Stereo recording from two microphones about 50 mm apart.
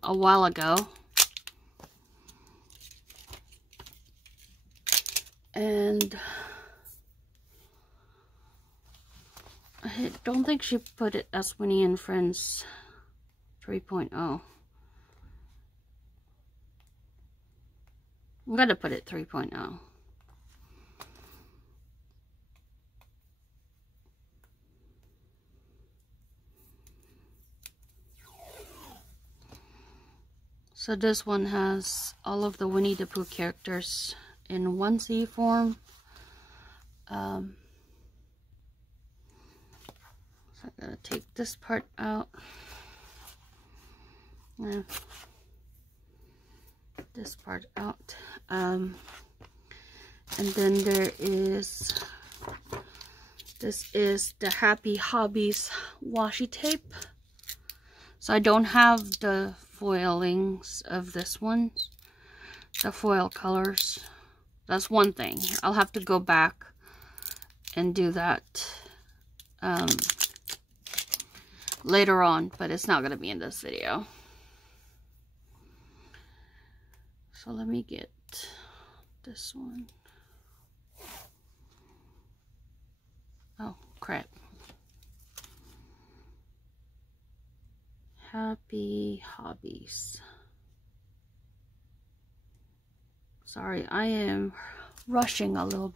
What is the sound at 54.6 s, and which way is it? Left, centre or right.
Speech, right.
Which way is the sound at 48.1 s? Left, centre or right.
Right.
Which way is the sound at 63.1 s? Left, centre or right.
Centre.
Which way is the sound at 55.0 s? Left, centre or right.
Centre.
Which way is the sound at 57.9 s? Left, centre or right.
Centre.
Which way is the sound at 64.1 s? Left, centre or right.
Centre.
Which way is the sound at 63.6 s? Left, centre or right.
Centre.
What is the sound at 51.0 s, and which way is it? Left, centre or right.
Speech, right.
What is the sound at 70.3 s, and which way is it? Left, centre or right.
Scissors, centre.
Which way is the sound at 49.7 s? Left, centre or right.
Right.